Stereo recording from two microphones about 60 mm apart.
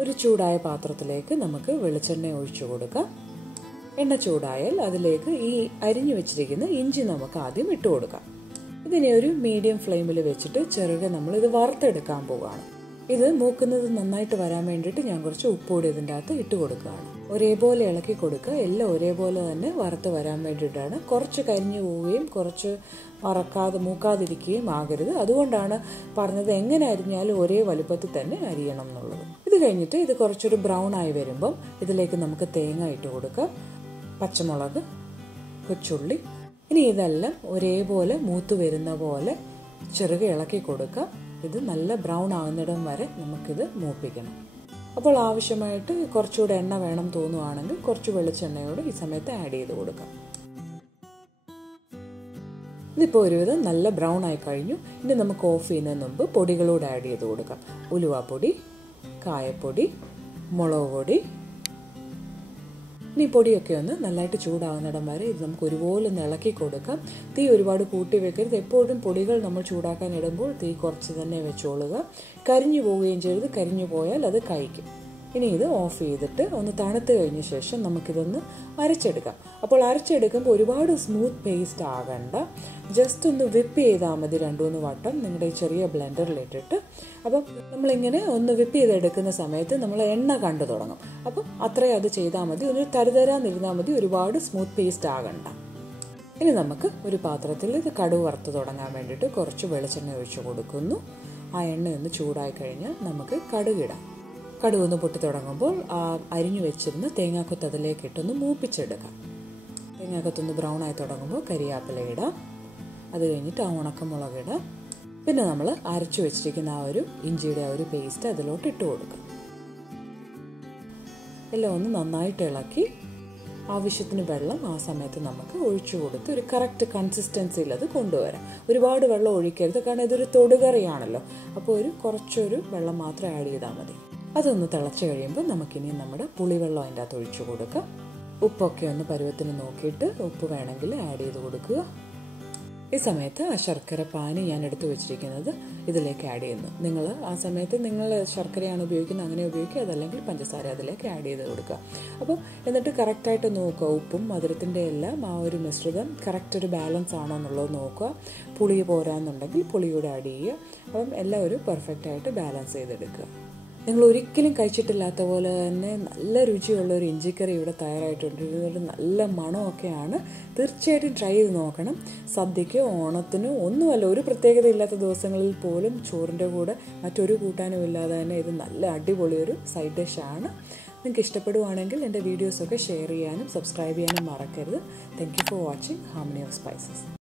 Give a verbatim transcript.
ഒരു ചൂടായ പാത്രത്തിലേക്ക് നമുക്ക് വെളിച്ചെണ്ണ ഒഴിച്ചു കൊടുക്കാം. എണ്ണ ചൂടായാൽ അതിലേക്ക് ഈ അരിഞ്ഞു വെച്ചിരിക്കുന്ന ഇഞ്ചി നമുക്ക് ആദ്യം ഇട്ട് കൊടുക്കാം. ഇതിനെ ഒരു മീഡിയം ഫ്ലെയിമിൽ വെച്ചിട്ട് ചെറുകെ നമ്മൾ ഇത് വറുത്തെടുക്കാൻ പോവുകയാണ്. ഇത് മൂക്കുന്നത് നന്നായിട്ട് വരാൻ വേണ്ടിയിട്ട് ഞാൻ കുറച്ച് ഉപ്പുകൂടി ഇതിൻ്റെ അകത്ത് ഇട്ട് കൊടുക്കുകയാണ്. ഒരേപോലെ ഇളക്കി കൊടുക്കുക. എല്ലാം ഒരേപോലെ തന്നെ വറുത്ത് വരാൻ വേണ്ടിയിട്ടാണ്. കുറച്ച് കരിഞ്ഞു പോവുകയും കുറച്ച് വറക്കാതെ മൂക്കാതിരിക്കുകയും ആകരുത്. അതുകൊണ്ടാണ് പറഞ്ഞത് എങ്ങനെ അരിഞ്ഞാലും ഒരേ വലുപ്പത്തിൽ തന്നെ അരിയണം എന്നുള്ളത്. ഇത് കഴിഞ്ഞിട്ട് ഇത് കുറച്ചൊരു ബ്രൗൺ ആയി വരുമ്പം ഇതിലേക്ക് നമുക്ക് തേങ്ങ ഇട്ട് കൊടുക്കാം, പച്ചമുളക്, കൊച്ചുള്ളി. ഇനി ഇതെല്ലാം ഒരേപോലെ മൂത്ത് വരുന്ന പോലെ ചെറുകെ ഇളക്കി കൊടുക്കാം. ഇത് നല്ല ബ്രൗൺ ആകുന്നിടം വരെ നമുക്കിത് മൂപ്പിക്കണം. അപ്പോൾ ആവശ്യമായിട്ട് കുറച്ചുകൂടെ എണ്ണ വേണം തോന്നുവാണെങ്കിൽ കുറച്ച് വെളിച്ചെണ്ണയോട് ഈ സമയത്ത് ആഡ് ചെയ്ത് കൊടുക്കാം. ഇതിപ്പോൾ ഒരുവിധം നല്ല ബ്രൗൺ ആയി കഴിഞ്ഞു. ഇനി നമുക്ക് ഓഫ് ചെയ്യുന്നതിന് മുമ്പ് പൊടികളോട് ആഡ് ചെയ്ത് കൊടുക്കാം. ഉലുവാപ്പൊടി, കായപ്പൊടി, മുളക് പൊടി. ഇനി പൊടിയൊക്കെ ഒന്ന് നന്നായിട്ട് ചൂടാകുന്നിടം വരെ ഇത് നമുക്ക് ഒരുപോലെ ഒന്ന് ഇളക്കി കൊടുക്കാം. തീ ഒരുപാട് കൂട്ടി വെക്കരുത്. എപ്പോഴും പൊടികൾ നമ്മൾ ചൂടാക്കാൻ ഇടുമ്പോൾ തീ കുറച്ച് തന്നെ വെച്ചോളുക. കരിഞ്ഞു പോവുകയും ചെയ്ത് കരിഞ്ഞു പോയാൽ അത് കഴിക്കും. ഇനി ഇത് ഓഫ് ചെയ്തിട്ട് ഒന്ന് തണുത്ത് കഴിഞ്ഞ ശേഷം നമുക്കിതൊന്ന് അരച്ചെടുക്കാം. അപ്പോൾ അരച്ചെടുക്കുമ്പോൾ ഒരുപാട് സ്മൂത്ത് പേസ്റ്റ് ആകണ്ട, ജസ്റ്റ് ഒന്ന് വിപ്പ് ചെയ്താൽ മതി രണ്ടു മൂന്ന് വട്ടം നിങ്ങളുടെ ഈ ചെറിയ ബ്ലെൻഡറിലിട്ടിട്ട്. അപ്പം നമ്മളിങ്ങനെ ഒന്ന് വിപ്പ് ചെയ്തെടുക്കുന്ന സമയത്ത് നമ്മൾ എണ്ണ കണ്ടു തുടങ്ങും. അപ്പം അത്രയും അത് ചെയ്താൽ മതി. ഒന്ന് തരുതരാന്നിരുന്നാൽ മതി, ഒരുപാട് സ്മൂത്ത് പേസ്റ്റ് ആകണ്ട. ഇനി നമുക്ക് ഒരു പാത്രത്തിൽ ഇത് കടുക് വറുത്ത് തുടങ്ങാൻ വേണ്ടിയിട്ട് കുറച്ച് വെളിച്ചെണ്ണ ഒഴിച്ച് കൊടുക്കുന്നു. ആ എണ്ണ ഒന്ന് ചൂടായി കഴിഞ്ഞാൽ നമുക്ക് കടുകിടാം. കടുക് ഒന്ന് പൊട്ടി തുടങ്ങുമ്പോൾ ആ അരിഞ്ഞു വെച്ചിരുന്ന് തേങ്ങാക്കൊത്ത് അതിലേക്ക് ഇട്ടൊന്ന് മൂപ്പിച്ചെടുക്കാം. തേങ്ങാക്കൊത്തൊന്ന് ബ്രൗൺ ആയി തുടങ്ങുമ്പോൾ കരിയാപ്പില ഇടാം. അത് കഴിഞ്ഞിട്ട് ആ ഉണക്കമുളക് ഇടാം. പിന്നെ നമ്മൾ അരച്ചു വെച്ചിരിക്കുന്ന ആ ഒരു ഇഞ്ചിയുടെ ആ ഒരു പേസ്റ്റ് അതിലോട്ട് ഇട്ട് കൊടുക്കാം. എല്ലാം ഒന്ന് നന്നായിട്ട് ഇളക്കി ആവശ്യത്തിന് വെള്ളം ആ സമയത്ത് നമുക്ക് ഒഴിച്ചു കൊടുത്ത് ഒരു കറക്റ്റ് കൺസിസ്റ്റൻസിയിൽ അത് കൊണ്ടുവരാം. ഒരുപാട് വെള്ളം ഒഴിക്കരുത്, കാരണം ഇതൊരു തൊടുകറിയാണല്ലോ. അപ്പോൾ ഒരു കുറച്ചൊരു വെള്ളം മാത്രം ആഡ് ചെയ്താൽ മതി. അതൊന്ന് തിളച്ച് കഴിയുമ്പോൾ നമുക്കിനി നമ്മുടെ പുളിവെള്ളം അതിൻ്റെ അകത്ത് ഒഴിച്ചു കൊടുക്കാം. ഉപ്പൊക്കെ ഒന്ന് പരുവത്തിന് നോക്കിയിട്ട് ഉപ്പ് വേണമെങ്കിൽ ആഡ് ചെയ്ത് കൊടുക്കുക. ഈ സമയത്ത് ആ ശർക്കര പാനി ഞാൻ എടുത്തു വെച്ചിരിക്കുന്നത് ഇതിലേക്ക് ആഡ് ചെയ്യുന്നു. നിങ്ങൾ ആ സമയത്ത് നിങ്ങൾ ശർക്കരയാണ് ഉപയോഗിക്കുന്നത്, അങ്ങനെ ഉപയോഗിക്കുക. അതല്ലെങ്കിൽ പഞ്ചസാര അതിലേക്ക് ആഡ് ചെയ്ത് കൊടുക്കുക. അപ്പോൾ എന്നിട്ട് കറക്റ്റായിട്ട് നോക്കുക, ഉപ്പും മധുരത്തിൻ്റെ എല്ലാം ആ ഒരു മിശ്രിതം കറക്റ്റ് ഒരു ബാലൻസ് ആണോ എന്നുള്ളത് നോക്കുക. പുളി പോരാന്നുണ്ടെങ്കിൽ പുളിയൂടെ ആഡ് ചെയ്യുക. അപ്പം എല്ലാം ഒരു പെർഫെക്റ്റായിട്ട് ബാലൻസ് ചെയ്തെടുക്കുക. നിങ്ങൾ ഒരിക്കലും കഴിച്ചിട്ടില്ലാത്ത പോലെ തന്നെ നല്ല രുചിയുള്ള ഒരു ഇഞ്ചിക്കറി ഇവിടെ തയ്യാറായിട്ടുണ്ട്. ഇതൊരു നല്ല മണമൊക്കെയാണ്. തീർച്ചയായിട്ടും ട്രൈ ചെയ്ത് നോക്കണം. സദ്യക്കോ ഓണത്തിനോ ഒന്നുമല്ല, ഒരു പ്രത്യേകത ഇല്ലാത്ത ദിവസങ്ങളിൽ പോലും ചോറിൻ്റെ കൂടെ മറ്റൊരു കൂട്ടാനും ഇല്ലാതെ തന്നെ ഇത് നല്ല അടിപൊളിയൊരു സൈഡ് ഡിഷാണ്. നിങ്ങൾക്ക് ഇഷ്ടപ്പെടുവാണെങ്കിൽ എൻ്റെ വീഡിയോസൊക്കെ ഷെയർ ചെയ്യാനും സബ്സ്ക്രൈബ് ചെയ്യാനും മറക്കരുത്. Thank you for watching harmony of spices.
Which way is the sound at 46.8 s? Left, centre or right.
Right.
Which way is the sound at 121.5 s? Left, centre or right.
Right.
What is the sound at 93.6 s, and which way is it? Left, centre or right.
A woman's voice, right.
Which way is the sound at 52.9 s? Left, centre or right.
Right.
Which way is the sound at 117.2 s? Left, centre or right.
Right.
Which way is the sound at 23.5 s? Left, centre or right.
Right.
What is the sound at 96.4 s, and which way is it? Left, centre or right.
A woman's voice, right.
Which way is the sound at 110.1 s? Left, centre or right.
Right.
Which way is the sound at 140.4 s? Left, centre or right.
Right.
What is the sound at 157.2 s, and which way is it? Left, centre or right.
Speech, centre.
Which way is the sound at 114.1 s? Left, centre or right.
Right.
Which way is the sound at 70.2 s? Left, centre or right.
Right.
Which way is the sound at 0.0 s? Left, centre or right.
Right.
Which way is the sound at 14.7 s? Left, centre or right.
Right.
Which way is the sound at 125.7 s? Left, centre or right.
Right.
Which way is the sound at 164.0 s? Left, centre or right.
Right.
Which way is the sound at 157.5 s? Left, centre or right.
Right.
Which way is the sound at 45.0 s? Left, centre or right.
Right.